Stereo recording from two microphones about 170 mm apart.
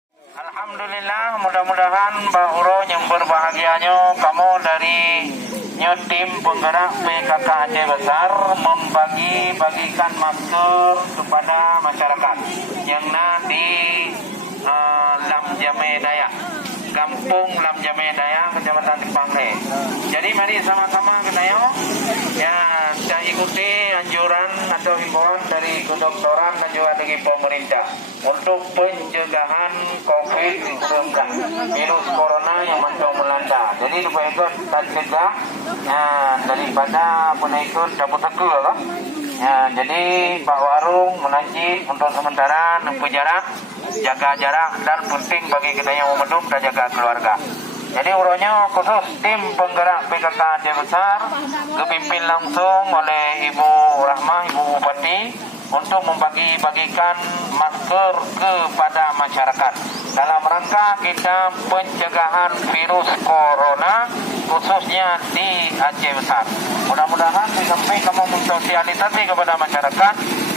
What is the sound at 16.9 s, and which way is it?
Speech, 45° right (ahead or behind).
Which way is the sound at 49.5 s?
15° left (ahead or behind).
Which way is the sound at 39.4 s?
5° right (ahead or behind).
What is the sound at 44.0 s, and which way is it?
Mantra, centre (ahead or behind).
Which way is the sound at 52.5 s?
15° left (ahead or behind).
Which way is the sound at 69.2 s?
20° left (ahead or behind).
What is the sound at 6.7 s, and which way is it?
Speech, 20° right (ahead or behind).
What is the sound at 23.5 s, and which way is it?
Speech, 50° right (ahead or behind).